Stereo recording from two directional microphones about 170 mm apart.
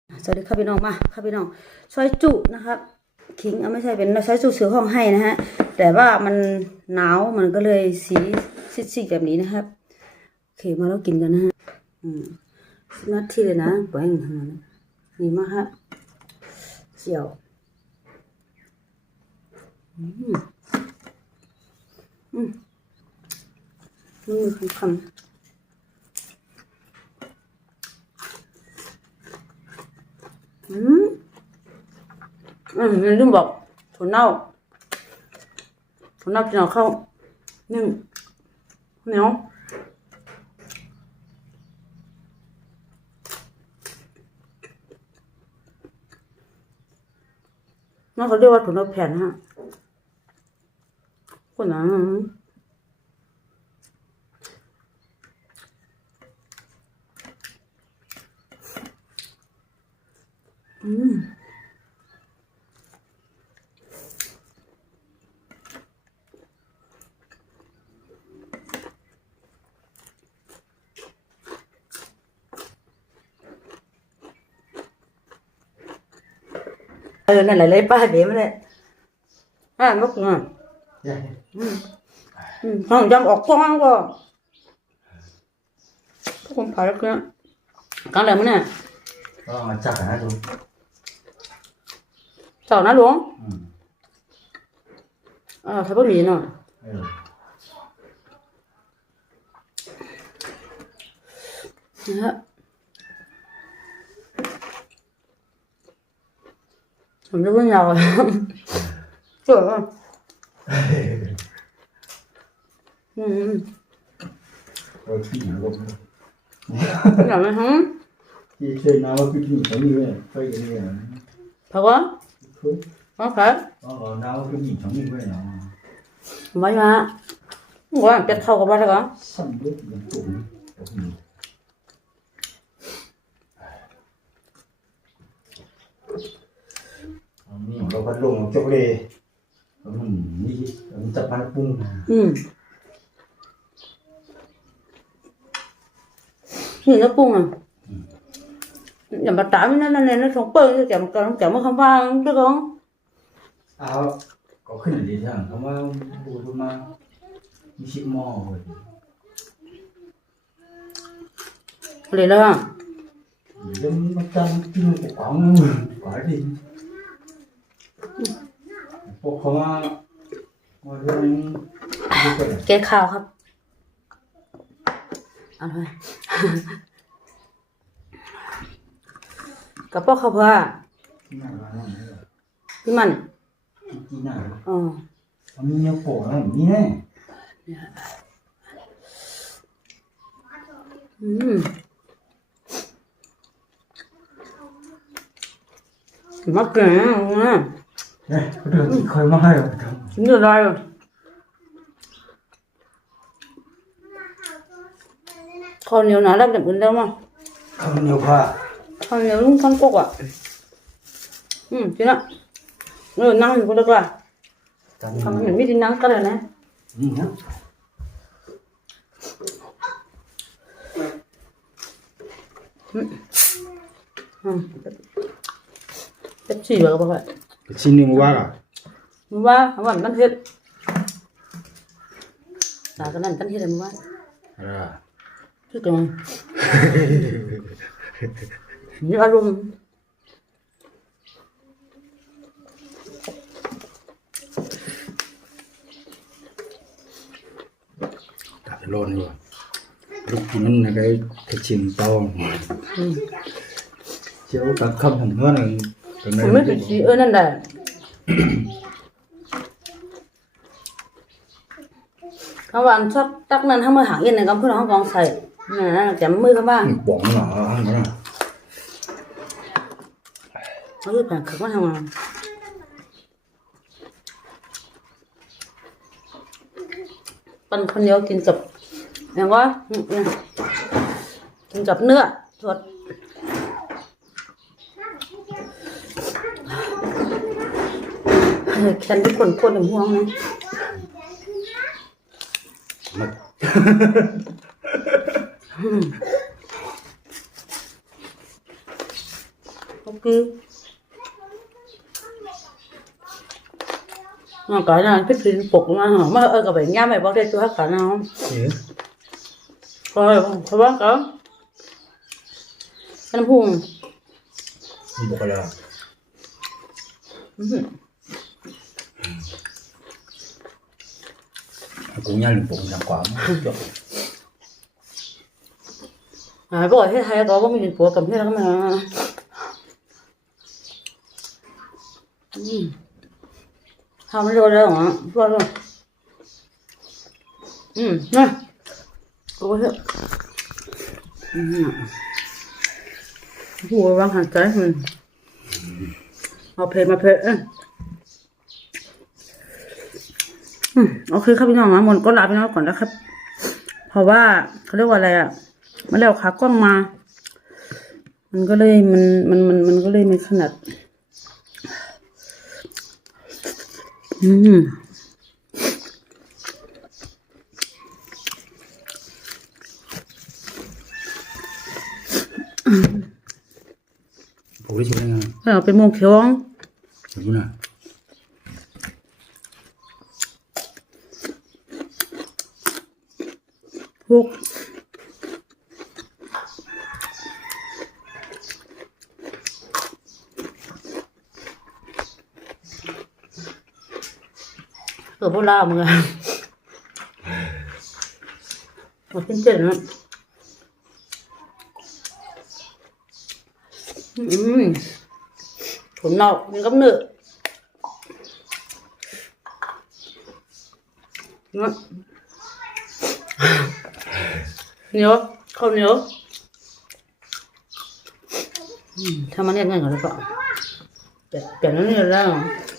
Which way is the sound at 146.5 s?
10° left (ahead or behind).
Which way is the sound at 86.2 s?
10° left (ahead or behind).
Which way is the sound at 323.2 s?
Centre (ahead or behind).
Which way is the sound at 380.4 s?
10° right (ahead or behind).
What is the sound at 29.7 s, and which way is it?
Zipper, 15° right (ahead or behind).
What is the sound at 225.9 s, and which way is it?
Zipper, centre (ahead or behind).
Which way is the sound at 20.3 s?
15° right (ahead or behind).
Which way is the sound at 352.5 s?
15° right (ahead or behind).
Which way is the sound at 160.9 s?
15° right (ahead or behind).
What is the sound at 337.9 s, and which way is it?
Speech, centre (ahead or behind).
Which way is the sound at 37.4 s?
15° right (ahead or behind).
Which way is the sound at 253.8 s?
5° right (ahead or behind).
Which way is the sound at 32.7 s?
5° right (ahead or behind).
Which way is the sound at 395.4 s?
10° right (ahead or behind).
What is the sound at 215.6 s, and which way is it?
Speech, 5° left (ahead or behind).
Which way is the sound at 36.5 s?
10° right (ahead or behind).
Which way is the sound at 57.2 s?
15° right (ahead or behind).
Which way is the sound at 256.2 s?
10° right (ahead or behind).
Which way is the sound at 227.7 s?
65° right (ahead or behind).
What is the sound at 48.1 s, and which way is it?
Speech, 5° right (ahead or behind).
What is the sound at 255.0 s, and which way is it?
Speech, 50° right (ahead or behind).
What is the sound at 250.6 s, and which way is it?
Speech, 60° right (ahead or behind).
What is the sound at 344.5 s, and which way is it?
Speech, centre (ahead or behind).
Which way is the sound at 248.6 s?
60° right (ahead or behind).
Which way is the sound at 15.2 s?
15° right (ahead or behind).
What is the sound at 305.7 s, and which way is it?
Speech, 5° left (ahead or behind).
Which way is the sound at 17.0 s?
10° right (ahead or behind).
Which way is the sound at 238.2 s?
70° right (ahead or behind).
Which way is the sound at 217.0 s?
35° right (ahead or behind).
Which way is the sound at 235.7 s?
Centre (ahead or behind).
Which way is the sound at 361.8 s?
5° right (ahead or behind).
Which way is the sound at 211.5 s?
Centre (ahead or behind).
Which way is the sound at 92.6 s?
Centre (ahead or behind).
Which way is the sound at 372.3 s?
5° right (ahead or behind).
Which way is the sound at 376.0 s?
5° right (ahead or behind).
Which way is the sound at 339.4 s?
Centre (ahead or behind).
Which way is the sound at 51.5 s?
5° right (ahead or behind).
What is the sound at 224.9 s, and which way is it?
Speech, 10° right (ahead or behind).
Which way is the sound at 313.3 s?
Centre (ahead or behind).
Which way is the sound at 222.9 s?
5° left (ahead or behind).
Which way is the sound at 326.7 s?
5° left (ahead or behind).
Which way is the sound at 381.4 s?
Centre (ahead or behind).